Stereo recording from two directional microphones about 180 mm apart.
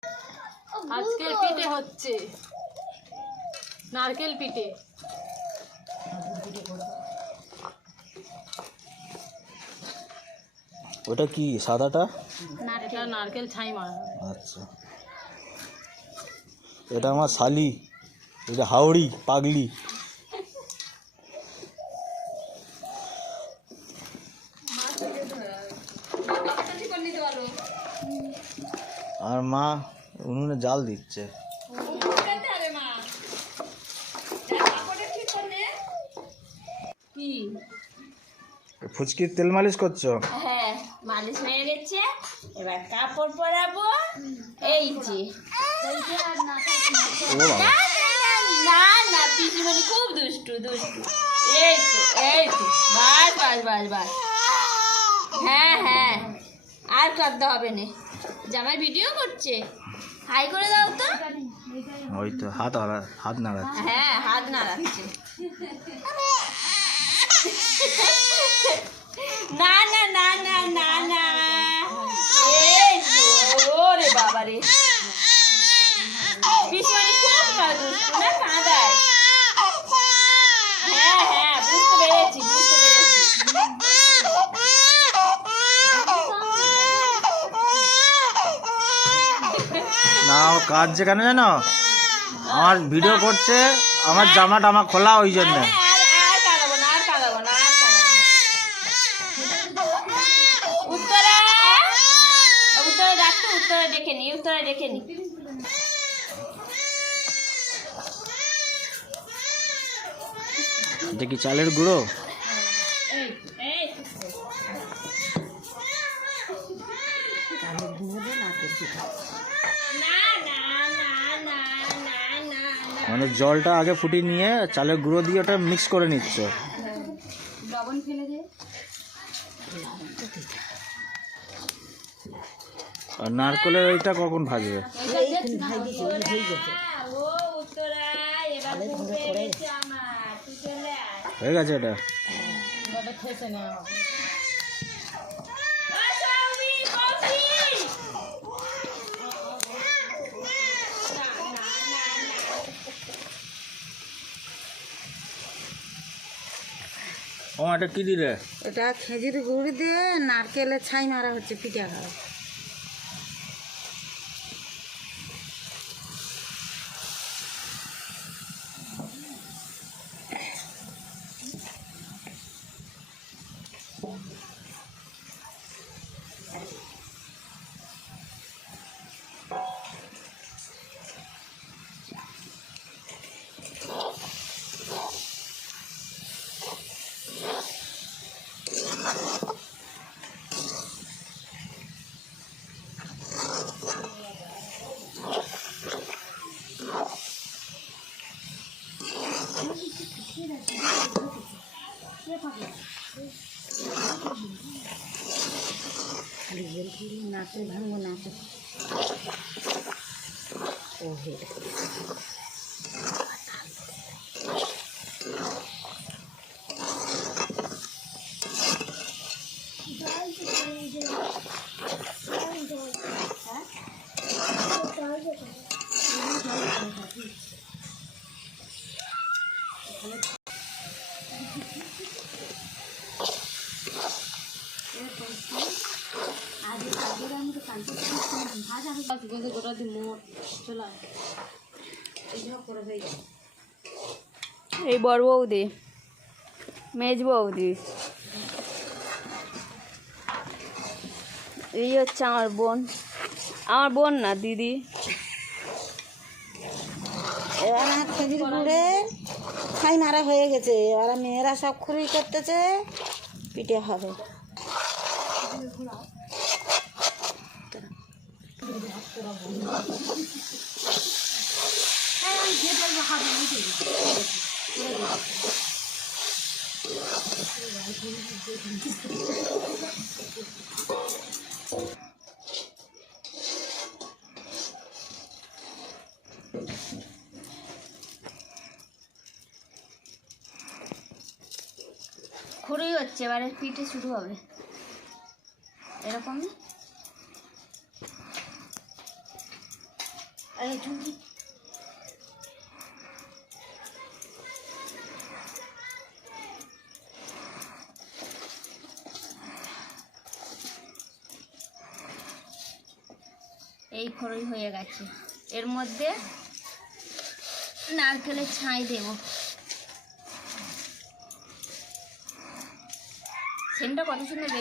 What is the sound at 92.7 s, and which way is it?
Speech, 10° right (ahead or behind).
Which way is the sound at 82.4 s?
30° right (ahead or behind).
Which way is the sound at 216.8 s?
Centre (ahead or behind).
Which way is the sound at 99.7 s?
10° right (ahead or behind).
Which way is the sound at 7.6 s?
Centre (ahead or behind).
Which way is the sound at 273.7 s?
5° right (ahead or behind).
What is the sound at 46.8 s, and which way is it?
Crying, 15° right (ahead or behind).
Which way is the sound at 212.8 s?
Centre (ahead or behind).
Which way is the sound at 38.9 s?
15° right (ahead or behind).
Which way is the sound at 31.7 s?
15° right (ahead or behind).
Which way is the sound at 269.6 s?
10° right (ahead or behind).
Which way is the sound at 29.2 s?
5° right (ahead or behind).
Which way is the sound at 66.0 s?
10° right (ahead or behind).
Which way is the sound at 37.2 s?
15° right (ahead or behind).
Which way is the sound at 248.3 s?
10° right (ahead or behind).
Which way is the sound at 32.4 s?
40° right (ahead or behind).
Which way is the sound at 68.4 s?
15° right (ahead or behind).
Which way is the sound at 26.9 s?
65° right (ahead or behind).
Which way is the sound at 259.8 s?
45° right (ahead or behind).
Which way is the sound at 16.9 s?
20° right (ahead or behind).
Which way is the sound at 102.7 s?
5° right (ahead or behind).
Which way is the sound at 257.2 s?
5° left (ahead or behind).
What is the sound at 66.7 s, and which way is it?
Baby cry, 10° right (ahead or behind).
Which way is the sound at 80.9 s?
10° right (ahead or behind).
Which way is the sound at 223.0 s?
5° right (ahead or behind).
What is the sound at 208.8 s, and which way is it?
Dog, centre (ahead or behind).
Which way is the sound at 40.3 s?
25° right (ahead or behind).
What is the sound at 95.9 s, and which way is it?
Baby cry, 15° right (ahead or behind).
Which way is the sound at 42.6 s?
20° right (ahead or behind).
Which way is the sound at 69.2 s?
15° right (ahead or behind).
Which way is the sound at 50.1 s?
10° right (ahead or behind).